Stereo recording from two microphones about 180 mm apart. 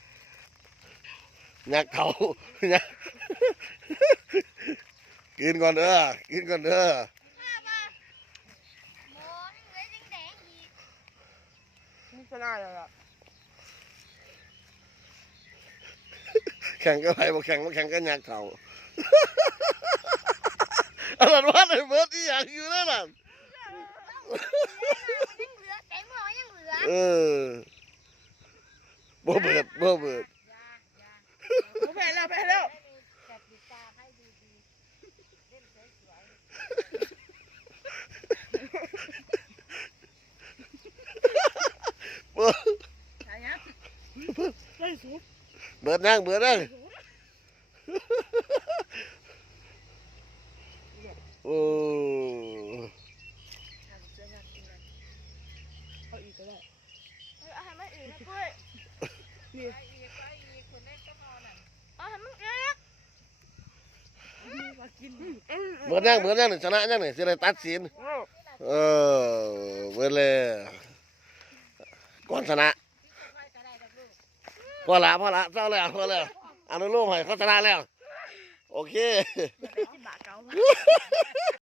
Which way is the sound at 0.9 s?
Centre (ahead or behind).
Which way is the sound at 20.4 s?
15° right (ahead or behind).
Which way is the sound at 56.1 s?
50° right (ahead or behind).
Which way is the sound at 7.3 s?
40° left (ahead or behind).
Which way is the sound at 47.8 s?
Centre (ahead or behind).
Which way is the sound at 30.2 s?
75° left (ahead or behind).